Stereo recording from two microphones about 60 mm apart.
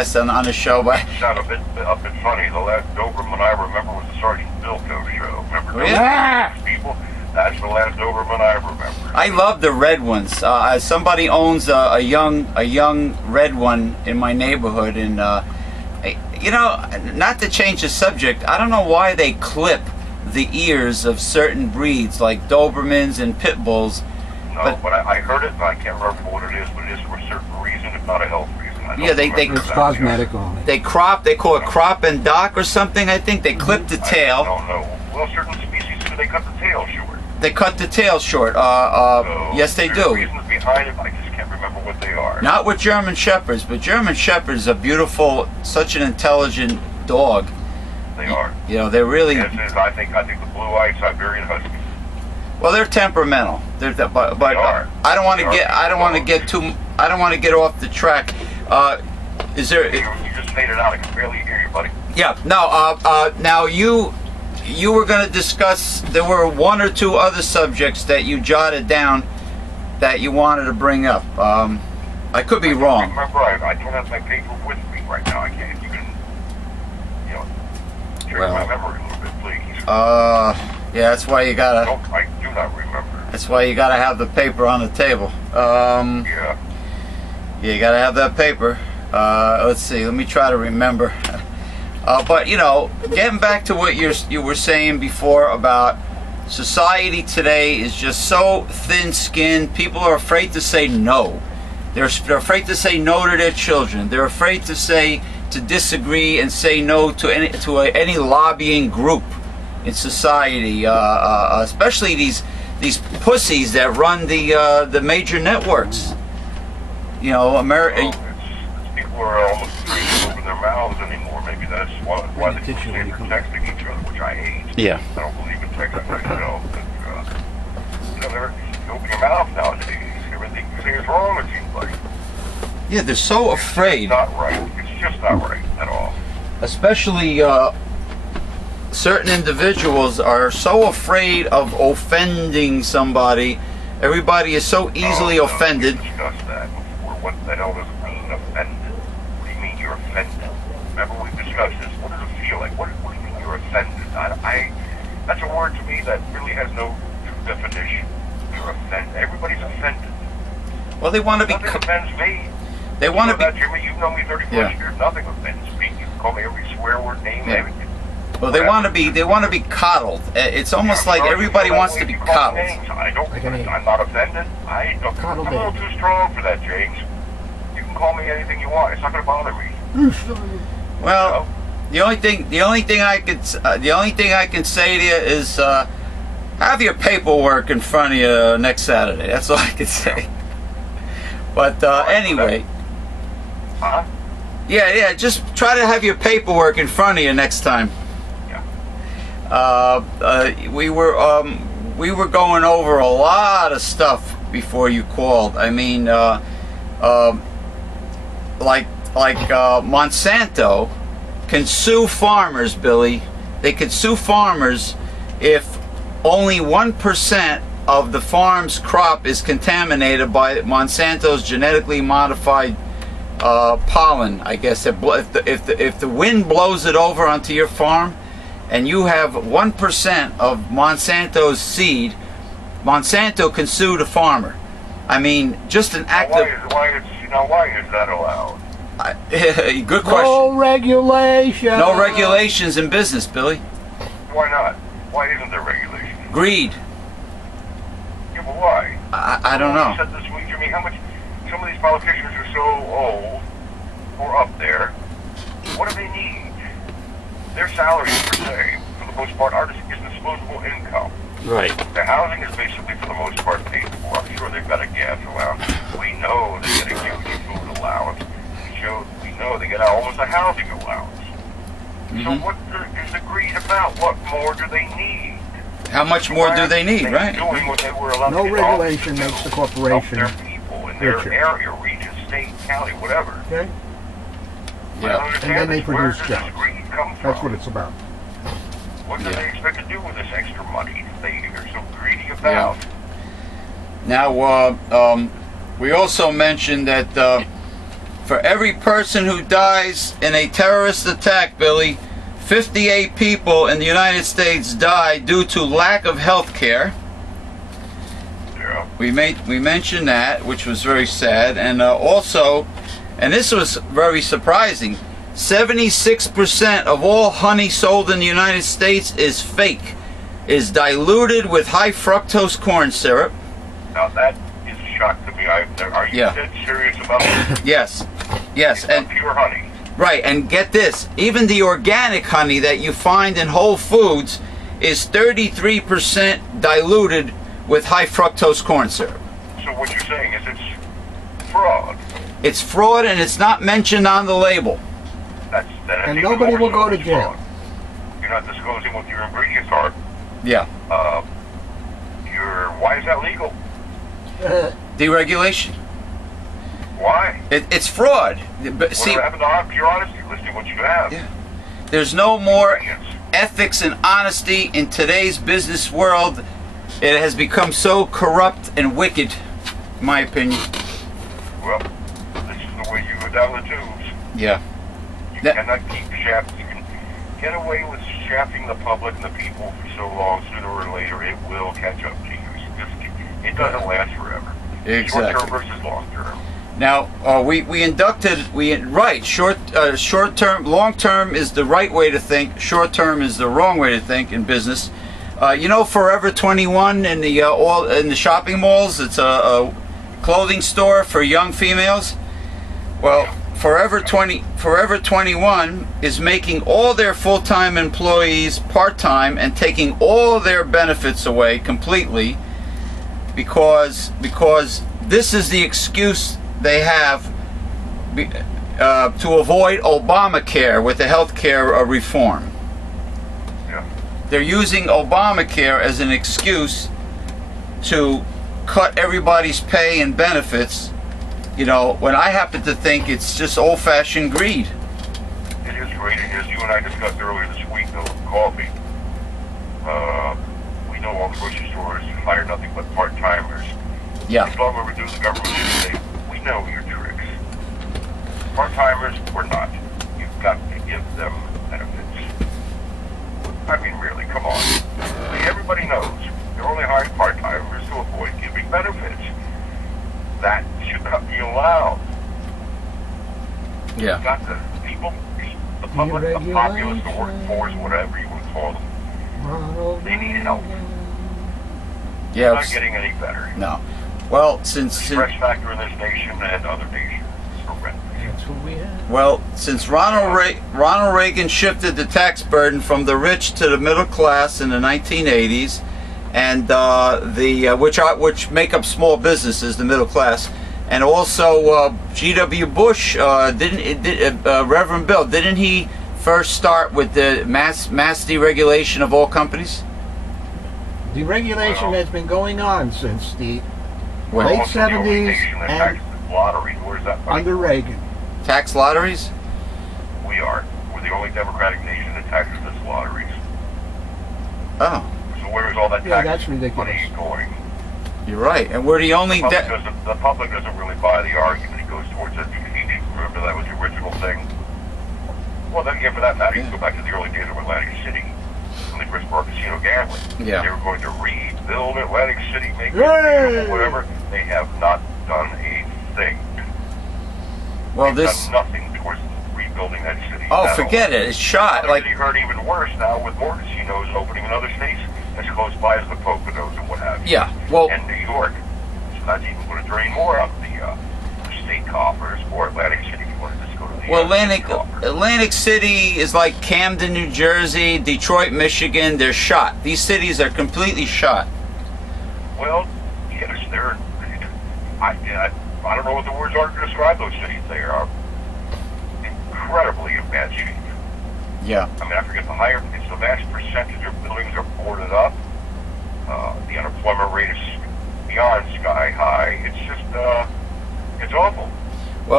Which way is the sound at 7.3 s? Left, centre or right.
Left.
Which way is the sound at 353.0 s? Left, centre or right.
Left.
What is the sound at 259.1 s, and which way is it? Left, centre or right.
Speech, left.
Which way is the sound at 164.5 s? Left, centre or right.
Centre.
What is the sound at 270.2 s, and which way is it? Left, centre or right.
Speech, left.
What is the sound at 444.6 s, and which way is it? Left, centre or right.
Speech, left.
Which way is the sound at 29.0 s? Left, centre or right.
Centre.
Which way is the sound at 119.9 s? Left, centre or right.
Centre.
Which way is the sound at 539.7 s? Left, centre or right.
Centre.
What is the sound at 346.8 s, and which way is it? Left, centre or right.
Speech, right.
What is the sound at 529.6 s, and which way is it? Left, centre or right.
Speech, left.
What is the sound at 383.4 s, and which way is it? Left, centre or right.
Speech, left.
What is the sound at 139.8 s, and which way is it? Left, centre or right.
Speech, centre.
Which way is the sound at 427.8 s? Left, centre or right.
Centre.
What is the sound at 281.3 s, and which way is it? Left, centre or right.
Speech, left.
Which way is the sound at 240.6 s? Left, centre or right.
Right.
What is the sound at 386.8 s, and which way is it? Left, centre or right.
Speech, centre.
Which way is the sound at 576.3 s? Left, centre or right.
Left.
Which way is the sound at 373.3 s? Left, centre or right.
Left.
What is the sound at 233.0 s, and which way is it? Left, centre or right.
Speech, centre.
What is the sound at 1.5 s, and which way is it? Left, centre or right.
Speech, left.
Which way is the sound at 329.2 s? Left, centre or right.
Left.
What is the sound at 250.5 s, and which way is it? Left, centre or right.
Speech, left.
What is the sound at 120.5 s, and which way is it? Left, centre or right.
Speech, left.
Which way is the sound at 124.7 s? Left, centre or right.
Centre.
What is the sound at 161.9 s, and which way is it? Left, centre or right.
Speech, centre.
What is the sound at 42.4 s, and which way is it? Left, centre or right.
A man's voice, centre.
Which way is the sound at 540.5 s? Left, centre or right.
Centre.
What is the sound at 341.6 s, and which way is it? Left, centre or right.
Speech, left.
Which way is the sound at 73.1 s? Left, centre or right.
Left.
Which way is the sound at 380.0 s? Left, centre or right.
Left.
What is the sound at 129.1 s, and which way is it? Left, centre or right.
Speech, left.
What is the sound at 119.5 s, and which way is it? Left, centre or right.
Speech, centre.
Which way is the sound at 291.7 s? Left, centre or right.
Left.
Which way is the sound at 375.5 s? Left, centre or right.
Left.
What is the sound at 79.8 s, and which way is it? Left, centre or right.
Speech, centre.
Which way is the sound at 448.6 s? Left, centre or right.
Left.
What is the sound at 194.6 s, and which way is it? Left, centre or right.
Speech, centre.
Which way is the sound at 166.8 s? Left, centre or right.
Left.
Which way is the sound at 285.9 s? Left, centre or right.
Left.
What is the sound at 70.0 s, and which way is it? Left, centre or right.
Speech, centre.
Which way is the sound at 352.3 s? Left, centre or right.
Left.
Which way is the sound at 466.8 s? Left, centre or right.
Left.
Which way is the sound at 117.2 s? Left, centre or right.
Centre.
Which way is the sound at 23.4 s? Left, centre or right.
Centre.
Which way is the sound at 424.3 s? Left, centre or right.
Centre.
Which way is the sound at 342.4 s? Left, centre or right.
Centre.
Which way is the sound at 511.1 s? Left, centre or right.
Centre.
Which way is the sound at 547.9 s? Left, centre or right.
Left.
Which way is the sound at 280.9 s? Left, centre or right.
Left.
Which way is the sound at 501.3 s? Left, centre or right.
Right.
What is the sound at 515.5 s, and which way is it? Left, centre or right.
Vehicle, left.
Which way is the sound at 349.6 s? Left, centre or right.
Left.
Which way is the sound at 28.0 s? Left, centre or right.
Left.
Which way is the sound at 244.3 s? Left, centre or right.
Left.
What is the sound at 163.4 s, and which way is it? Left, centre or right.
Speech, centre.